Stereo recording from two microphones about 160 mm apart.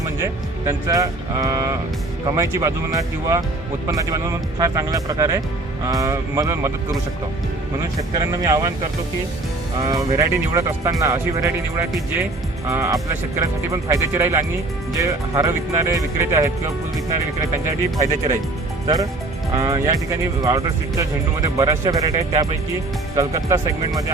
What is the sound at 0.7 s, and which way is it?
Speech, 20° right (ahead or behind).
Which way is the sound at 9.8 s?
20° right (ahead or behind).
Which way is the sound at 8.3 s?
20° right (ahead or behind).